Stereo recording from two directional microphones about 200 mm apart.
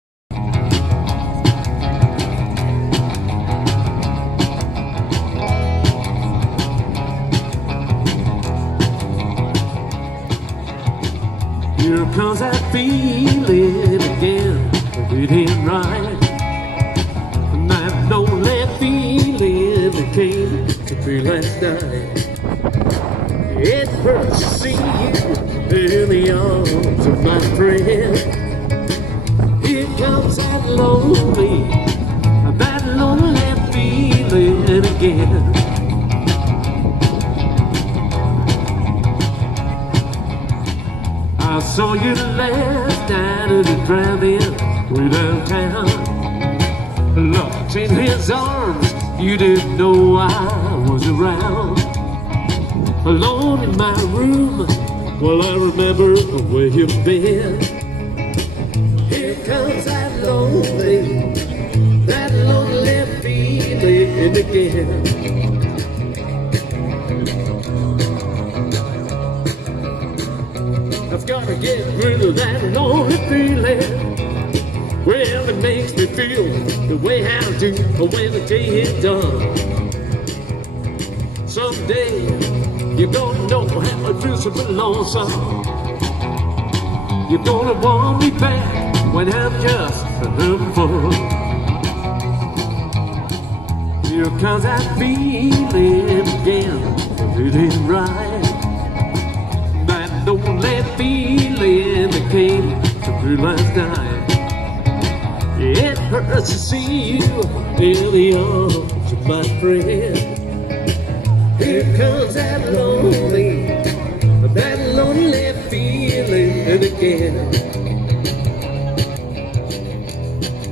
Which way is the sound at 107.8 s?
25° left (ahead or behind).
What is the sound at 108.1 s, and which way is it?
Music, 30° left (ahead or behind).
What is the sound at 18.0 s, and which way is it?
Music, 15° left (ahead or behind).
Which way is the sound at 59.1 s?
45° left (ahead or behind).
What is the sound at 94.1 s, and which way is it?
Music, 10° right (ahead or behind).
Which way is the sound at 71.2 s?
45° left (ahead or behind).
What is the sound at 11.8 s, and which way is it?
Music, 10° left (ahead or behind).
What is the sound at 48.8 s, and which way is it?
Music, centre (ahead or behind).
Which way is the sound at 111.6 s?
50° left (ahead or behind).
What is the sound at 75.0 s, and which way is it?
Music, 45° left (ahead or behind).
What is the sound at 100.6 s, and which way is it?
Music, 5° left (ahead or behind).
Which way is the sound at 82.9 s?
40° left (ahead or behind).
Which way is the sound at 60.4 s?
45° left (ahead or behind).